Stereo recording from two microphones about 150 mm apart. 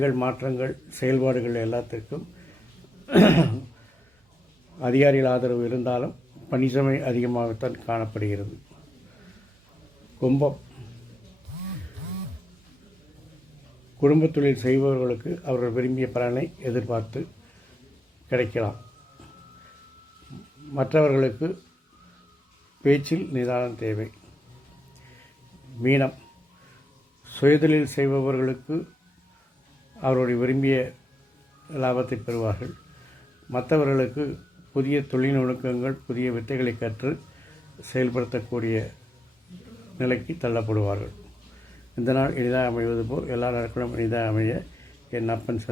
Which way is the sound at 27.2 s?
15° left (ahead or behind).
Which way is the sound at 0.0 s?
15° left (ahead or behind).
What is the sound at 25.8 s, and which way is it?
Speech, 15° left (ahead or behind).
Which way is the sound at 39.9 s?
15° left (ahead or behind).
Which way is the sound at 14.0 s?
10° left (ahead or behind).